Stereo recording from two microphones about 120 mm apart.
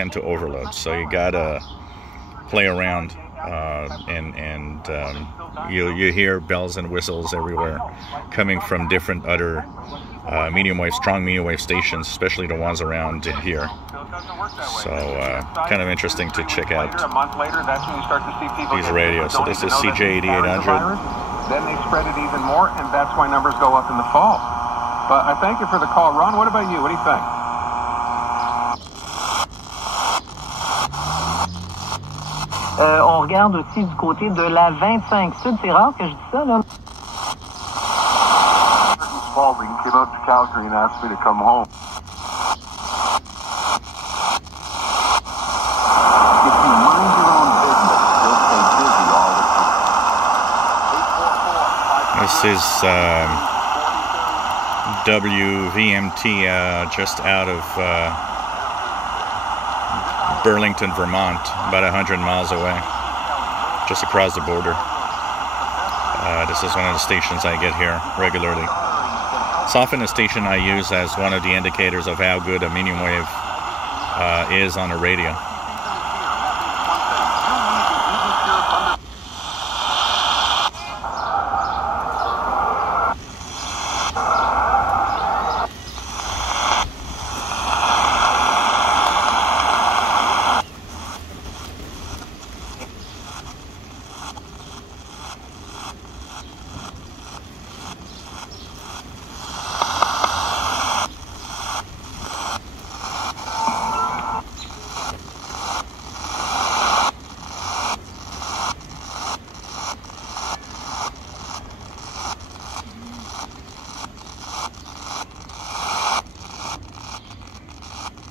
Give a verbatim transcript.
into overload. So you gotta play around, uh, and and um, you you hear bells and whistles everywhere, coming from different other uh, medium wave, strong medium wave stations, especially the ones around here. So uh, kind of interesting to check out these radios. So this is C J eighty-eight hundred. Then they spread it even more, and that's why numbers go up in the fall. But I thank you for the call, Ron. What about you? What do you think? Euh, on regarde aussi du côté de la vingt-cinq Sud. C'est rare que je dis ça, là. Spalding came up to Calgary and asked me to come home. If you mind your own business, you'll stay busy all the time. This is um, W V M T uh, just out of uh, Burlington, Vermont, about a hundred miles away, just across the border. Uh, this is one of the stations I get here regularly. It's often a station I use as one of the indicators of how good a medium wave uh, is on a radio.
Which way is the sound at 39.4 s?
40° left (ahead or behind).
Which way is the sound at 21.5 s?
20° left (ahead or behind).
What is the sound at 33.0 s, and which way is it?
Speech, 25° left (ahead or behind).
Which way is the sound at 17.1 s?
10° left (ahead or behind).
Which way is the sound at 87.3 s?
20° left (ahead or behind).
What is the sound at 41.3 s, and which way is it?
Speech, 25° left (ahead or behind).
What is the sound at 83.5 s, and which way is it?
Vehicle, 65° left (ahead or behind).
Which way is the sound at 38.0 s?
40° left (ahead or behind).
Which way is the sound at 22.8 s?
10° left (ahead or behind).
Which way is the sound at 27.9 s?
10° left (ahead or behind).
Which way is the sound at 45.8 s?
35° left (ahead or behind).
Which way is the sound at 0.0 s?
Centre (ahead or behind).